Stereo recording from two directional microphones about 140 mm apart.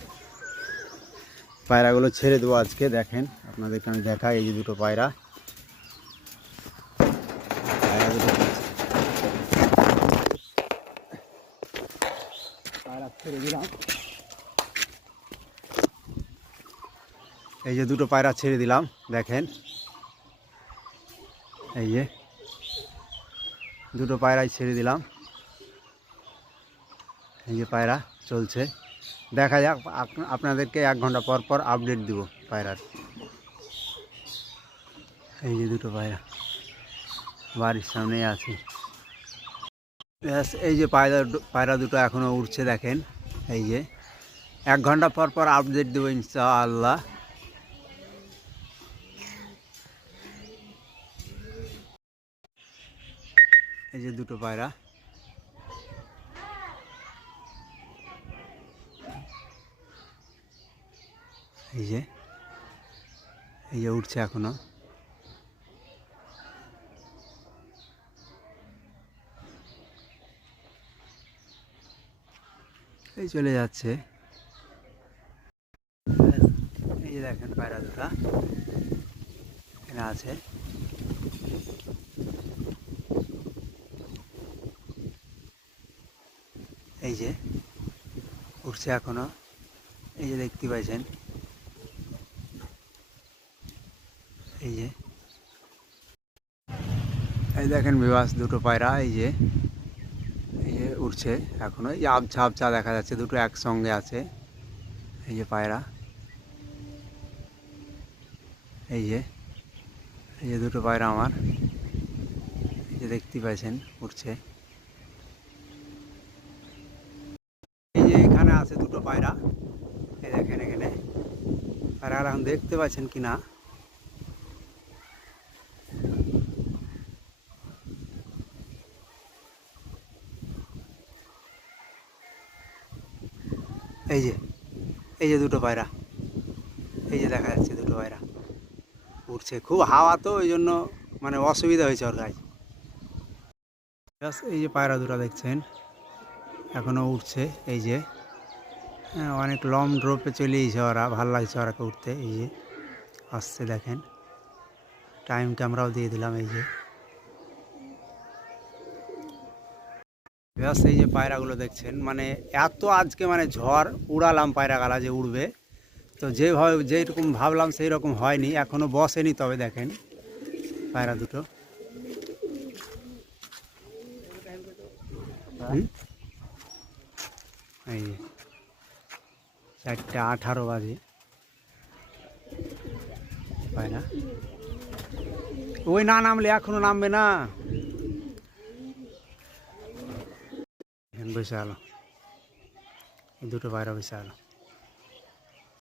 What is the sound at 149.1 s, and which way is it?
Speech, centre (ahead or behind).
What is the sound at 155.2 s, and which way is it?
Speech, centre (ahead or behind).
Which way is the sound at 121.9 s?
5° right (ahead or behind).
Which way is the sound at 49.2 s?
90° right.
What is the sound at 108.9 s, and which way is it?
Speech, centre (ahead or behind).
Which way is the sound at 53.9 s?
Centre (ahead or behind).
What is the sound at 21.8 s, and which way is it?
Speech, 10° right (ahead or behind).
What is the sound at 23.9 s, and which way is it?
Speech, 10° right (ahead or behind).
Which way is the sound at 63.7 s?
Centre (ahead or behind).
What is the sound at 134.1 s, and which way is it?
Speech, centre (ahead or behind).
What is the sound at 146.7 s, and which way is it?
Speech, 5° right (ahead or behind).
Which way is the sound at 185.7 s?
10° right (ahead or behind).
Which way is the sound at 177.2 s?
20° right (ahead or behind).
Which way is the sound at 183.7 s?
10° right (ahead or behind).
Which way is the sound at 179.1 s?
15° right (ahead or behind).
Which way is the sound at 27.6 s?
10° right (ahead or behind).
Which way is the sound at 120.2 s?
5° right (ahead or behind).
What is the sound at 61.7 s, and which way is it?
Speech, centre (ahead or behind).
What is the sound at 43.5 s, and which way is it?
Speech, centre (ahead or behind).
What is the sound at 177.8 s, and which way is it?
A man's voice, 15° right (ahead or behind).